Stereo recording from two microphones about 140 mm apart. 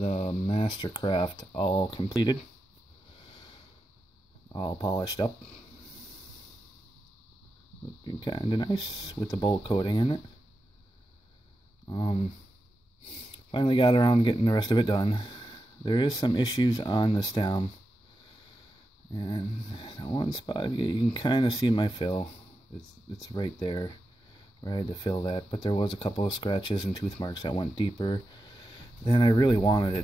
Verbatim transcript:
The Mastercraft all completed, all polished up, looking kind of nice with the bowl coating in it. Um, finally got around getting the rest of it done. There is some issues on the stem, and that one spot you can kind of see my fill. It's it's right there where I had to fill that, but there was a couple of scratches and tooth marks that went deeper than I really wanted it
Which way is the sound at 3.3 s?
35° left (ahead or behind).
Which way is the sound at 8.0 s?
30° left (ahead or behind).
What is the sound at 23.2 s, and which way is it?
Speech, 30° left (ahead or behind).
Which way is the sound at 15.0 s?
30° left (ahead or behind).